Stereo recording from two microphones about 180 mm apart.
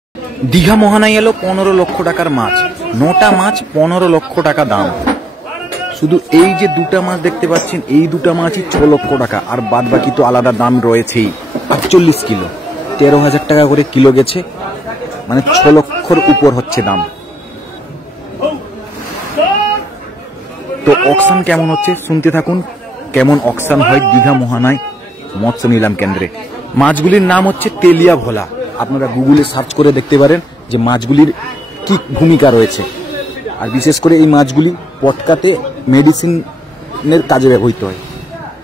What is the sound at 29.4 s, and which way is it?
Speech, 30° left (ahead or behind).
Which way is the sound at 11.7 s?
35° left (ahead or behind).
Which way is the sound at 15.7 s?
15° left (ahead or behind).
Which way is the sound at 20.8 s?
5° left (ahead or behind).